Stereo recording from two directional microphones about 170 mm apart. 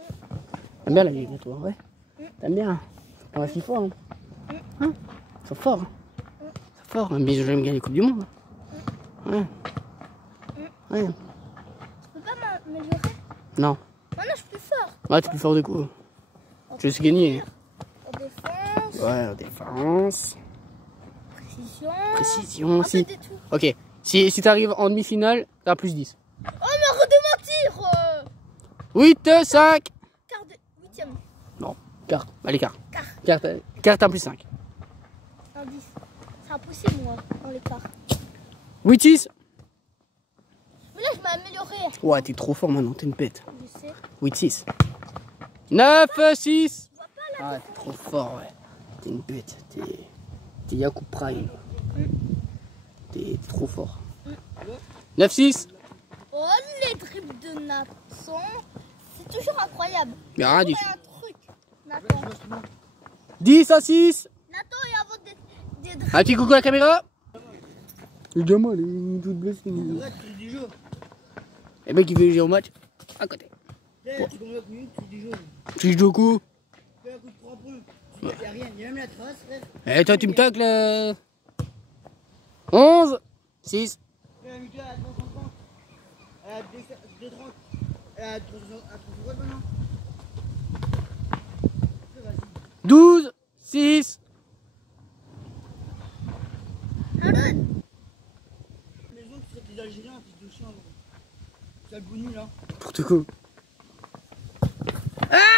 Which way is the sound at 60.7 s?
45° right (ahead or behind).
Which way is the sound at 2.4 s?
15° right (ahead or behind).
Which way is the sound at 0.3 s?
20° right (ahead or behind).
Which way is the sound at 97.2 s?
90° right.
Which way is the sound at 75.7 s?
70° left (ahead or behind).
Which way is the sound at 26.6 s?
90° right.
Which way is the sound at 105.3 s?
90° left.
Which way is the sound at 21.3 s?
90° right.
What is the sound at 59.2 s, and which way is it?
A woman's voice, 40° right (ahead or behind).